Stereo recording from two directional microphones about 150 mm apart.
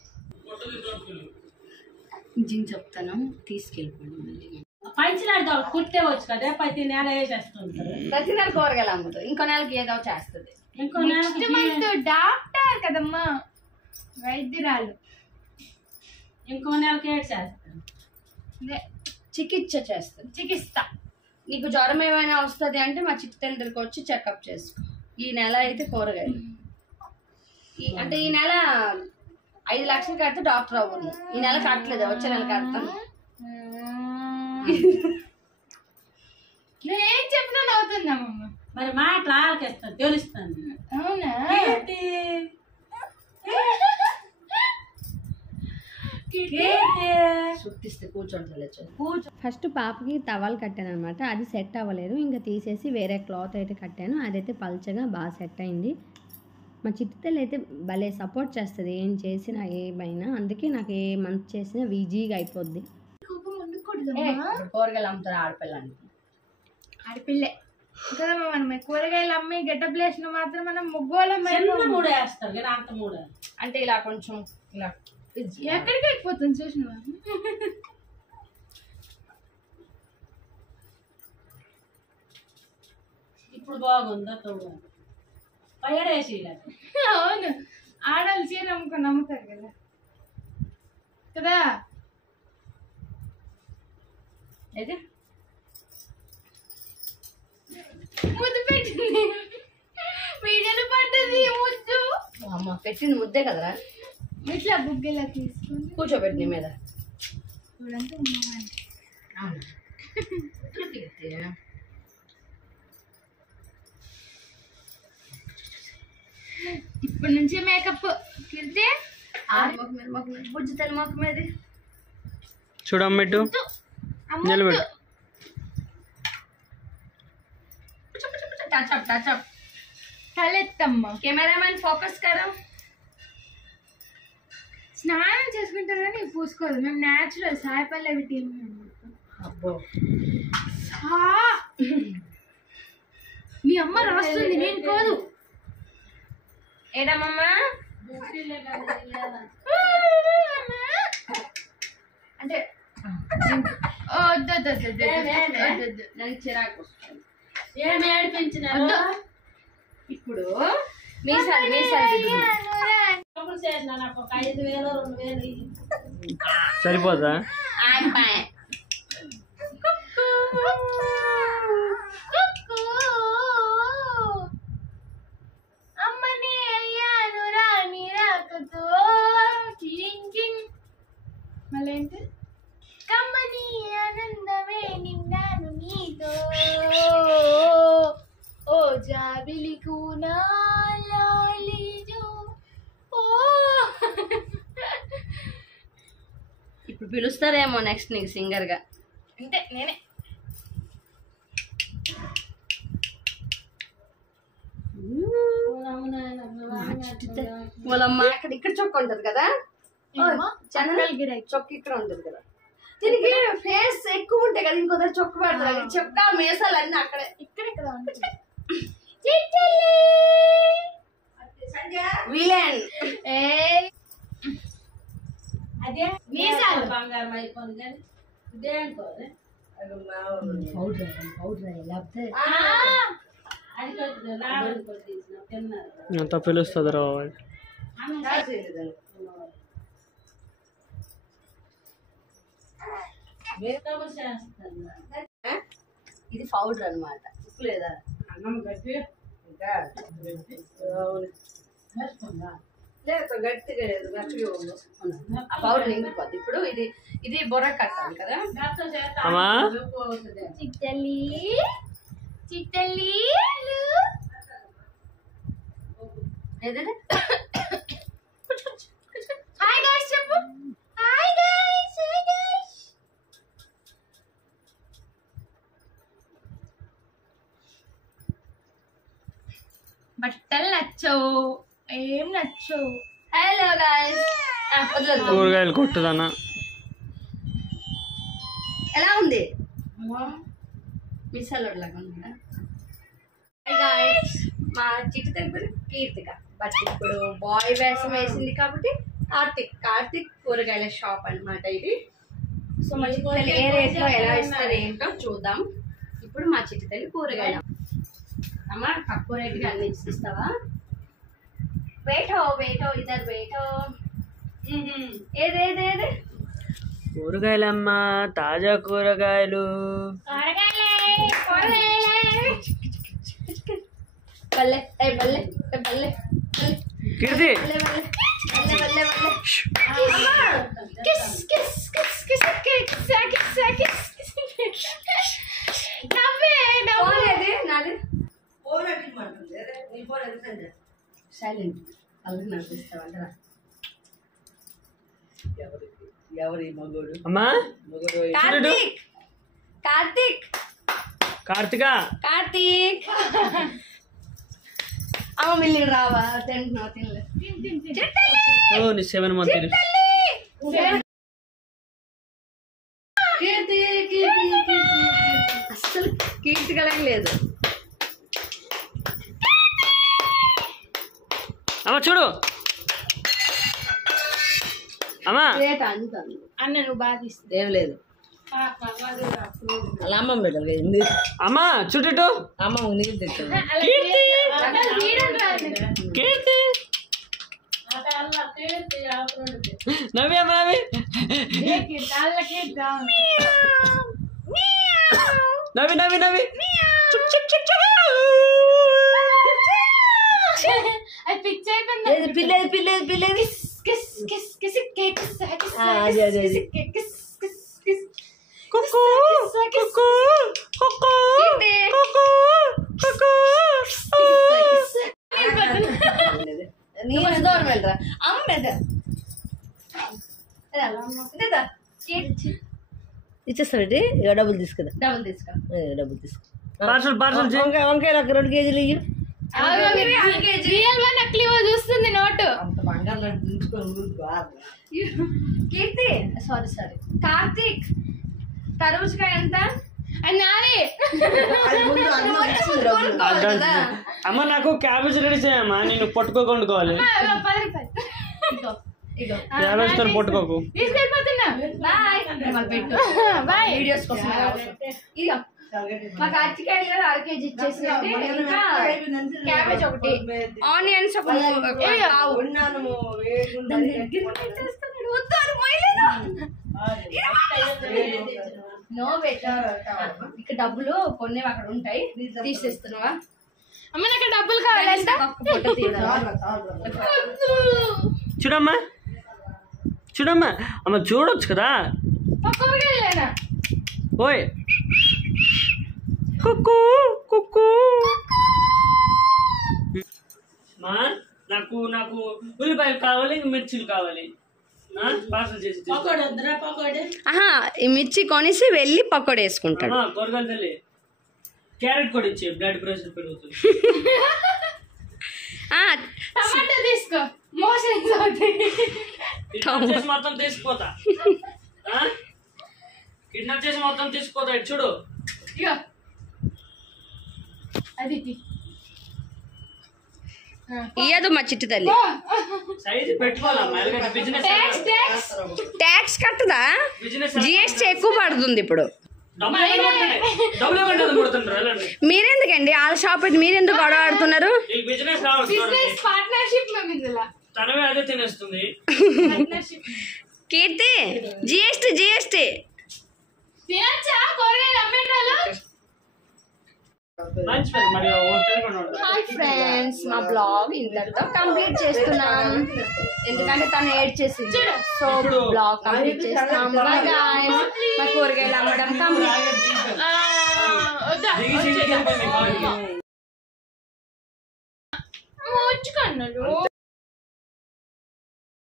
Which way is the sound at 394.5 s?
55° left (ahead or behind).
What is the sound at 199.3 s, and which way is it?
A woman's voice, 60° left (ahead or behind).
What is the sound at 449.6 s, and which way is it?
Speech, 20° right (ahead or behind).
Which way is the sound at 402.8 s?
50° left (ahead or behind).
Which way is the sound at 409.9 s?
15° right (ahead or behind).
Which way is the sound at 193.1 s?
90° left.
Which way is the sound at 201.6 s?
Centre (ahead or behind).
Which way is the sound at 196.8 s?
Centre (ahead or behind).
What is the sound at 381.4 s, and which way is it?
Speech, 20° right (ahead or behind).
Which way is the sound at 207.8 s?
20° right (ahead or behind).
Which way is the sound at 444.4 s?
55° right (ahead or behind).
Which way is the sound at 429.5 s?
30° left (ahead or behind).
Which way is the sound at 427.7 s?
45° left (ahead or behind).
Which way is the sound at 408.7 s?
15° right (ahead or behind).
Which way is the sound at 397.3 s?
20° right (ahead or behind).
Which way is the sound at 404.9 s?
50° right (ahead or behind).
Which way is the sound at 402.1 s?
55° left (ahead or behind).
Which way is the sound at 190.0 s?
60° left (ahead or behind).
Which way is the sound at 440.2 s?
70° left (ahead or behind).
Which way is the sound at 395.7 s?
20° right (ahead or behind).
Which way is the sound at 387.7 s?
35° left (ahead or behind).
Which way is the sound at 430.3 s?
45° left (ahead or behind).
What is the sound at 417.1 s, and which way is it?
Chuckle, 40° left (ahead or behind).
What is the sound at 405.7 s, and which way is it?
Speech, 40° left (ahead or behind).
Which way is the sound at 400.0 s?
40° right (ahead or behind).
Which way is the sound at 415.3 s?
60° left (ahead or behind).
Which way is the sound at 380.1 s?
40° left (ahead or behind).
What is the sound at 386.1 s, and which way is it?
Speech, 35° right (ahead or behind).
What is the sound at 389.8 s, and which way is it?
Speech, 45° right (ahead or behind).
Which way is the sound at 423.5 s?
60° left (ahead or behind).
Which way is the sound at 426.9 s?
15° right (ahead or behind).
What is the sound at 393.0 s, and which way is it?
Speech, 45° left (ahead or behind).